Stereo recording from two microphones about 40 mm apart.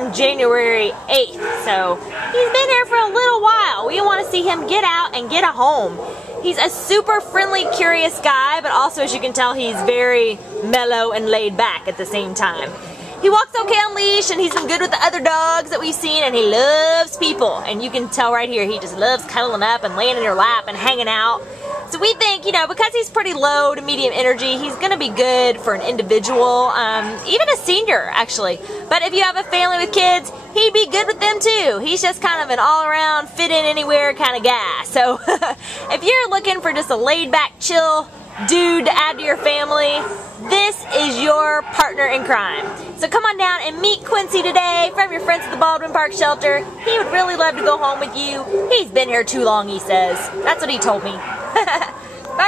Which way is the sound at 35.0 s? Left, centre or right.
Centre.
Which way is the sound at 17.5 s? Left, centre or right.
Centre.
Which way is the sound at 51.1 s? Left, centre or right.
Left.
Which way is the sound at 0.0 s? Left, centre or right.
Centre.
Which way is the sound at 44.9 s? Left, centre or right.
Centre.